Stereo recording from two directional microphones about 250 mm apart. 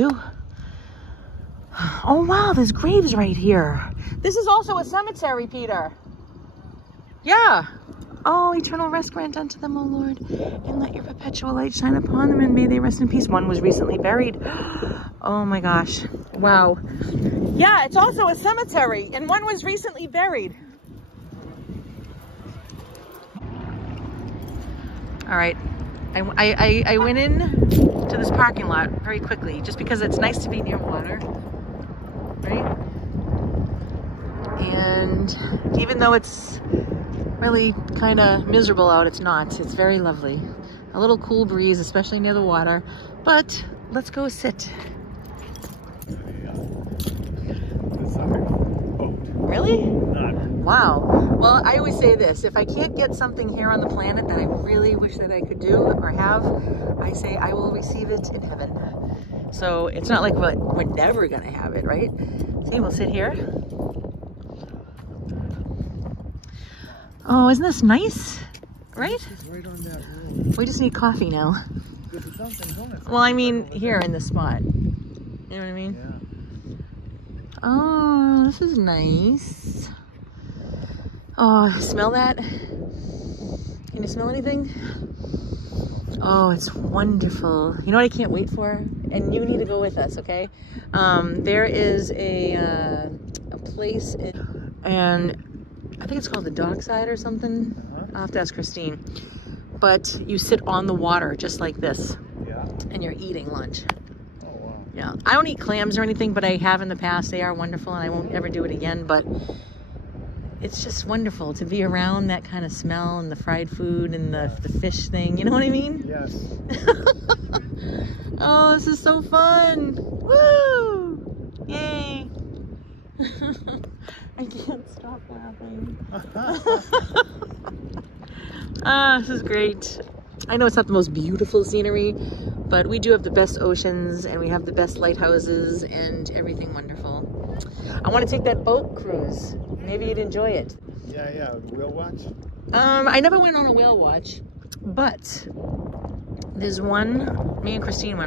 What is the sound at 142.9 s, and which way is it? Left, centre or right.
Speech, centre.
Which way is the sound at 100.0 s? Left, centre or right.
Centre.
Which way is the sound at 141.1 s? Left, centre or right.
Left.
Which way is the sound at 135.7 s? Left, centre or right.
Right.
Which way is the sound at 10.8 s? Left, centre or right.
Centre.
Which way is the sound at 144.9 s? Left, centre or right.
Centre.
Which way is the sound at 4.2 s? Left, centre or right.
Left.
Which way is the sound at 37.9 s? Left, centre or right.
Right.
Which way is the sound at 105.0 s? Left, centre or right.
Centre.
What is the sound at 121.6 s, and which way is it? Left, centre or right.
Sheep, centre.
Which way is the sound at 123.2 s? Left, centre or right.
Right.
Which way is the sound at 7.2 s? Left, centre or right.
Centre.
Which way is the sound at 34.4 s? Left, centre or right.
Centre.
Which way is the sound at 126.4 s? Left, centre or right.
Centre.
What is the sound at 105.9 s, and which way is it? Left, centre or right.
Speech, centre.